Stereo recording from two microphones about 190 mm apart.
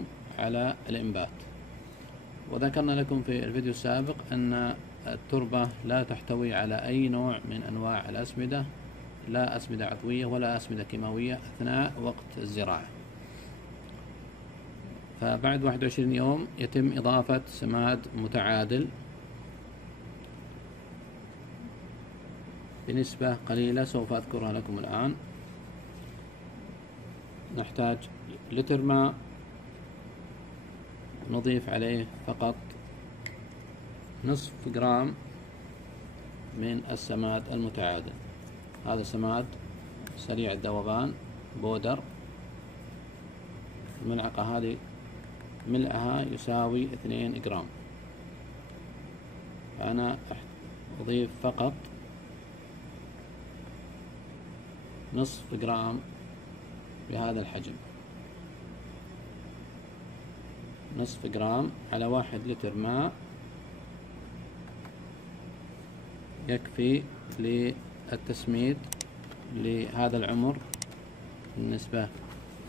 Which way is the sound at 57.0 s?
30° left (ahead or behind).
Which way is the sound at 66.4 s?
45° left (ahead or behind).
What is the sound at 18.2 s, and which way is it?
Speech, 50° left (ahead or behind).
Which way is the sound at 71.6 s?
45° left (ahead or behind).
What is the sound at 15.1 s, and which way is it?
Speech, 45° left (ahead or behind).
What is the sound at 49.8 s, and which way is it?
Speech, 40° left (ahead or behind).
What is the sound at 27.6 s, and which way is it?
Speech, 35° left (ahead or behind).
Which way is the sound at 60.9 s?
35° left (ahead or behind).